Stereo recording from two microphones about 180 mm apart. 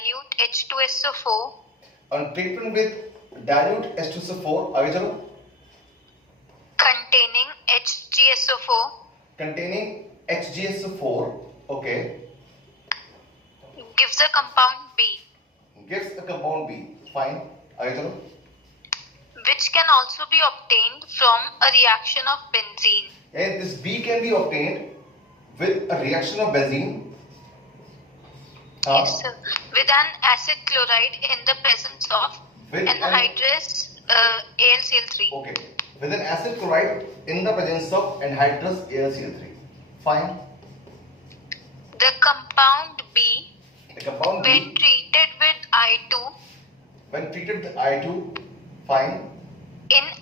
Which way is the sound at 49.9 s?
15° left (ahead or behind).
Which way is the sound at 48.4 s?
15° left (ahead or behind).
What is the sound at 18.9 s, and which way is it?
A woman's voice, 15° left (ahead or behind).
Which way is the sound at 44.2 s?
15° left (ahead or behind).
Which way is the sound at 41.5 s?
15° left (ahead or behind).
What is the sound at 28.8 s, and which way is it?
A woman's voice, 15° left (ahead or behind).